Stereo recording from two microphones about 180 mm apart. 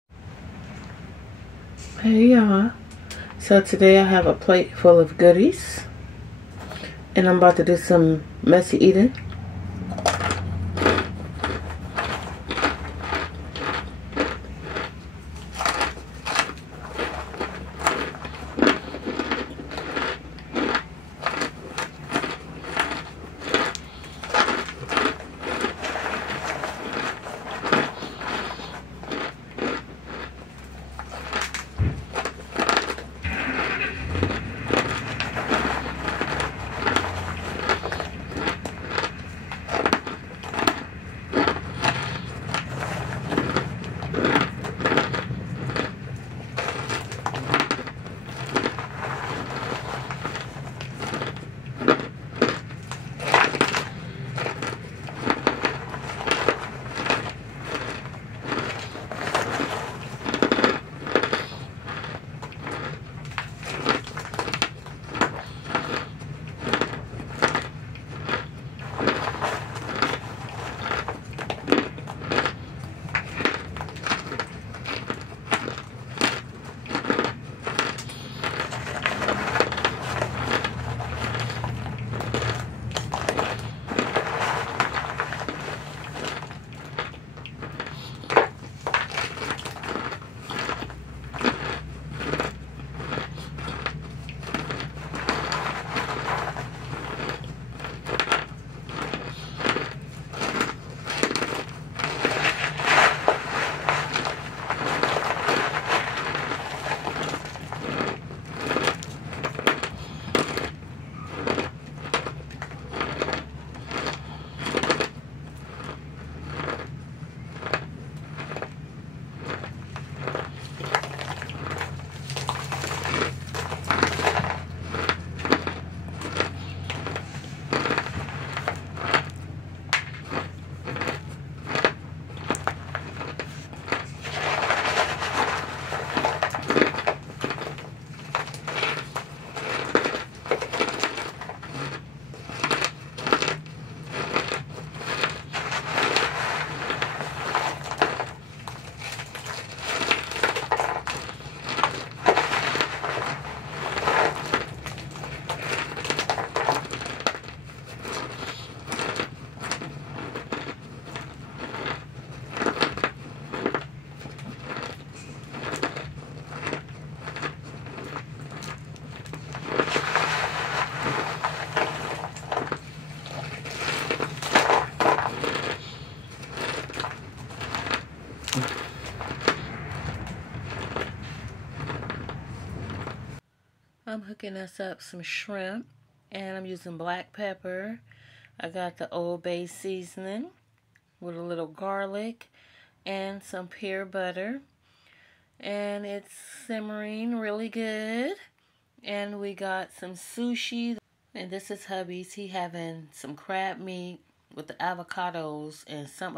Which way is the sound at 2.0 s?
20° right (ahead or behind).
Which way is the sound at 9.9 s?
25° right (ahead or behind).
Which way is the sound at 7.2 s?
25° right (ahead or behind).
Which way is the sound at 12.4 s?
25° right (ahead or behind).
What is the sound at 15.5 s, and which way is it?
Scissors, 25° right (ahead or behind).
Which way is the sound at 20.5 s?
25° right (ahead or behind).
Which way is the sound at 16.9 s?
25° right (ahead or behind).